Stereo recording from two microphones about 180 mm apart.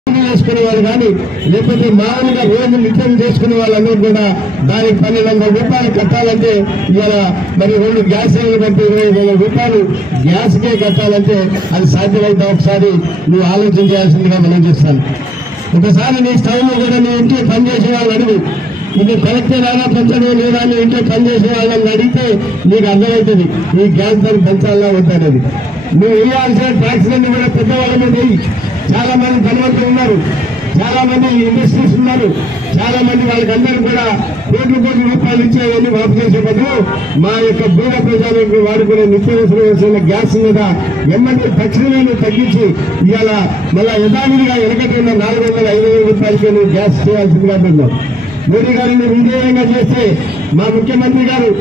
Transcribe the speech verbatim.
చేసుకునే వాళ్ళు కానీ లేకపోతే మామూలుగా రోజు నిత్యం చేసుకునే వాళ్ళందరూ కూడా దానికి పన్నెండు వందల రూపాయలు కట్టాలంటే ఇవాళ మరి రెండు గ్యాస్ బట్టి ఇరవై వేల రూపాయలు గ్యాస్కే కట్టాలంటే అది సాధ్యమైతే ఒకసారి నువ్వు ఆలోచన చేయాల్సిందిగా మనం చేస్తాను. ఒకసారి నీ స్థలంలో కూడా నీ ఇంటికి పనిచేసే వాళ్ళు అడుగు, ఇది కరెక్టే రాదా పెంచడం లేదా నీ ఇంట్లో పనిచేసే వాళ్ళని అడిగితే నీకు అర్థమవుతుంది ఈ గ్యాస్ ధర పెంచాలా వద్దనేది. నువ్వు వేయాల్సిన ట్యాక్స్లన్నీ కూడా పెద్దవాళ్ళ మీద వేయి. చాలా మంది ధనవంతులు ఉన్నారు, చాలా మంది ఇండస్ట్రీస్ ఉన్నారు, చాలా మంది వాళ్ళకందరూ కూడా కోట్ల కోట్ల రూపాయలు ఇచ్చేవన్నీ మాఫ్ చేసే బదులు మా యొక్క బీద ప్రజలకు వాడుకునే నిత్యావసర గ్యాస్ మీద ఎమ్మెల్యే తక్షణమే తగ్గించి ఇవాళ మళ్ళా యథావిధిగా వెనకటిన్న నాలుగు వందల ఐదు వేల రూపాయలకి నువ్వు గ్యాస్ చేయాల్సిందిగా అంటున్నావు. మోడీ గారిని విజయంగా చేస్తే మా ముఖ్యమంత్రి గారు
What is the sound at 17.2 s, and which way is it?
A man's voice, 55° right (ahead or behind).